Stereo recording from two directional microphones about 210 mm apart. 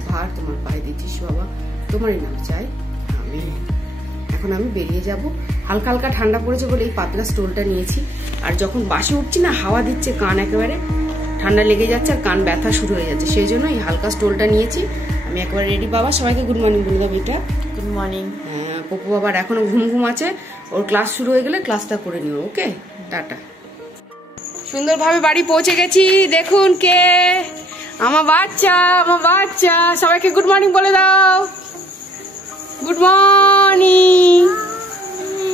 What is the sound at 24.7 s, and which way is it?
Speech, centre (ahead or behind).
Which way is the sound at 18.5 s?
30° right (ahead or behind).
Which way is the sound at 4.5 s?
15° right (ahead or behind).